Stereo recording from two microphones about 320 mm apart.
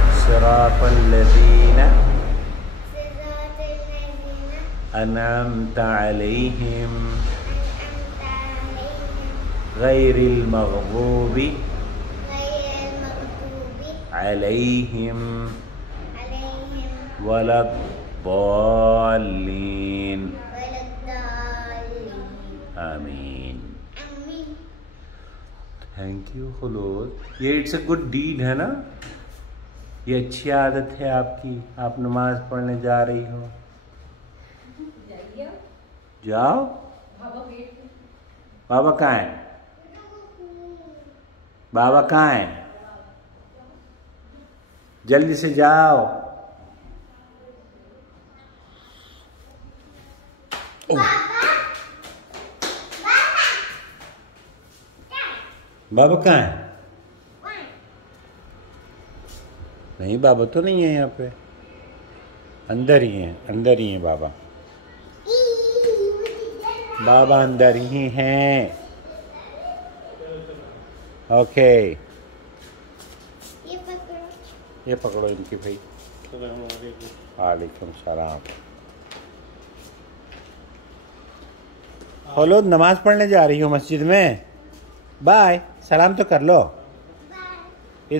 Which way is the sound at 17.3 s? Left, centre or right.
Centre.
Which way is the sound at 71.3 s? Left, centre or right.
Right.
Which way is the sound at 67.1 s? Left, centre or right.
Right.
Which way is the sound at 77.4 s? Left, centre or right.
Right.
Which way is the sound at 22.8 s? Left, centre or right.
Centre.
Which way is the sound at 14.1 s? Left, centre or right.
Centre.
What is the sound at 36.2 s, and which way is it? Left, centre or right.
A man's voice, centre.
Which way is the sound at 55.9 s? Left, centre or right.
Right.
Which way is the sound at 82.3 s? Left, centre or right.
Centre.